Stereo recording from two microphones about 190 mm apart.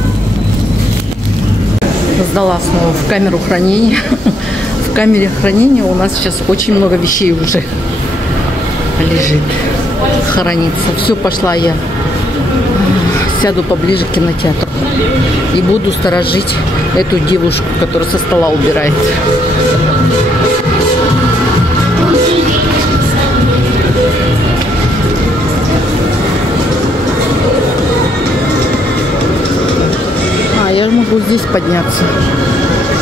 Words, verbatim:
Сдала снова в камеру хранения. В камере хранения у нас сейчас очень много вещей уже лежит, хранится. Все, пошла я. Сяду поближе к кинотеатру и буду сторожить эту девушку, которая со стола убирает. А, я же могу здесь подняться.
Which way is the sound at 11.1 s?
20° left (ahead or behind).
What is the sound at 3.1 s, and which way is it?
Speech, centre (ahead or behind).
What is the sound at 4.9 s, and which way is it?
Speech, 10° left (ahead or behind).